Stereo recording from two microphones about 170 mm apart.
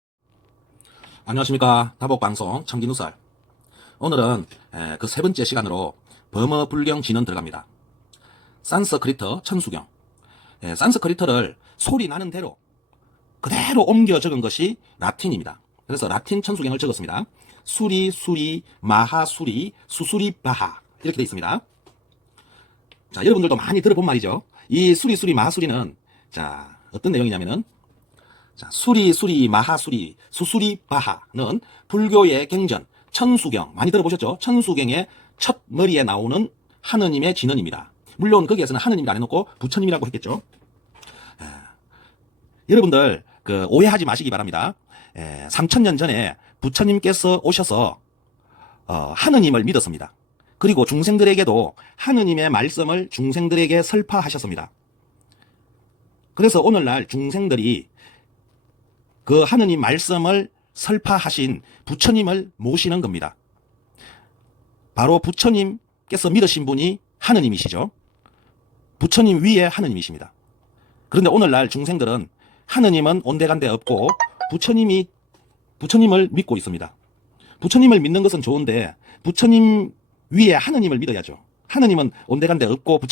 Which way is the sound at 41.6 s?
35° left (ahead or behind).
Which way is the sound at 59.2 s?
50° left (ahead or behind).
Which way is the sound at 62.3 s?
55° left (ahead or behind).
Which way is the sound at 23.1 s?
40° left (ahead or behind).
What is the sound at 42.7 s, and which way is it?
Speech, 50° left (ahead or behind).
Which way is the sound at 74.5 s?
50° left (ahead or behind).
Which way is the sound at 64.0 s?
55° left (ahead or behind).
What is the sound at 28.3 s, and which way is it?
Speech, 25° left (ahead or behind).